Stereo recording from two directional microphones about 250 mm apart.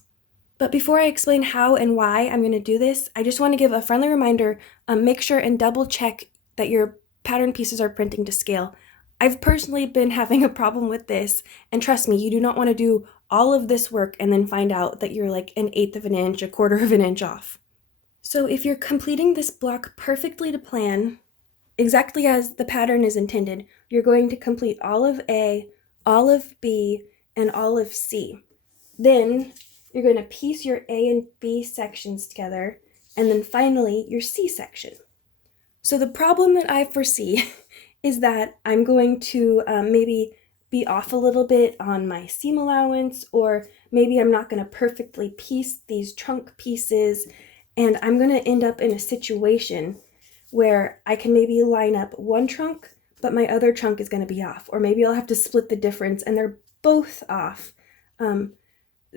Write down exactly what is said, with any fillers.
But before I explain how and why I'm going to do this, I just want to give a friendly reminder, um, make sure and double check that your pattern pieces are printing to scale. I've personally been having a problem with this, and trust me, you do not want to do all of this work and then find out that you're like an eighth of an inch, a quarter of an inch off. So if you're completing this block perfectly to plan, exactly as the pattern is intended, you're going to complete all of A, all of B, and all of C. Then you're going to piece your A and B sections together, and then finally your C section. So the problem that I foresee is that I'm going to um, maybe be off a little bit on my seam allowance, or maybe I'm not going to perfectly piece these trunk pieces, and I'm going to end up in a situation where I can maybe line up one trunk, but my other trunk is going to be off, or maybe I'll have to split the difference and they're both off. Um,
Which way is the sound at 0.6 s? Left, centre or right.
Left.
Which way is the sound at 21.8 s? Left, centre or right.
Left.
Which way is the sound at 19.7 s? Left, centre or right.
Left.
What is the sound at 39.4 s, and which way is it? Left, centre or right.
Speech, left.